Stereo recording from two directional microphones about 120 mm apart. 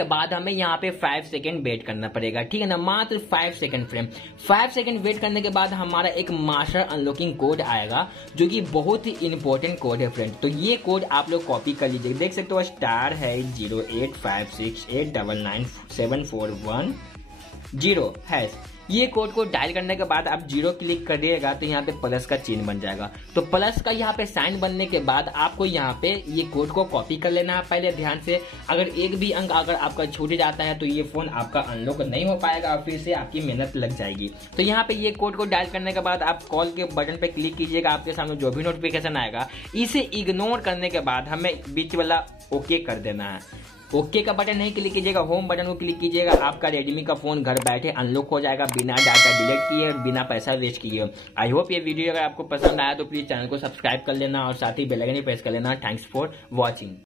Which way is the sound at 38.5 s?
Centre (ahead or behind).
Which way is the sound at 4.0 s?
40° left (ahead or behind).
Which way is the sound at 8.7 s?
45° left (ahead or behind).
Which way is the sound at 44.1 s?
40° left (ahead or behind).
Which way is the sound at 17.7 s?
35° left (ahead or behind).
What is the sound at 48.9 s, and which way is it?
Speech, centre (ahead or behind).